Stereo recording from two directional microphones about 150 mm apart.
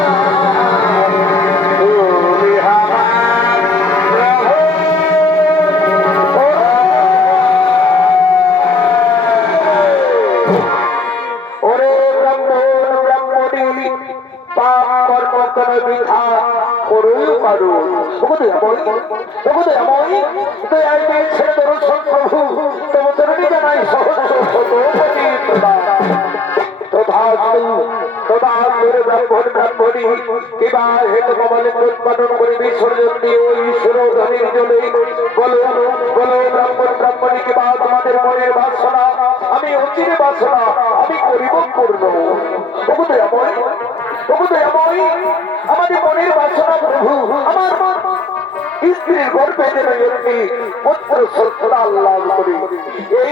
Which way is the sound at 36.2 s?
35° left (ahead or behind).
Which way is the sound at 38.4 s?
35° left (ahead or behind).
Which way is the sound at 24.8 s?
10° left (ahead or behind).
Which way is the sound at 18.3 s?
35° left (ahead or behind).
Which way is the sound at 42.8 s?
30° left (ahead or behind).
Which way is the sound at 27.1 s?
35° left (ahead or behind).